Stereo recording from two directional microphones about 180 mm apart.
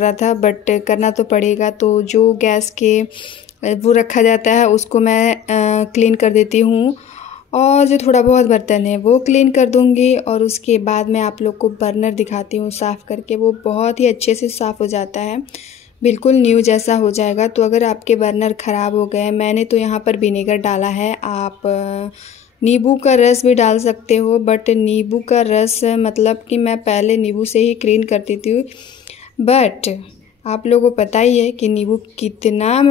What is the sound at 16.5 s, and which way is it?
A woman's voice, 35° left (ahead or behind).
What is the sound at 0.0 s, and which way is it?
Speech, 40° left (ahead or behind).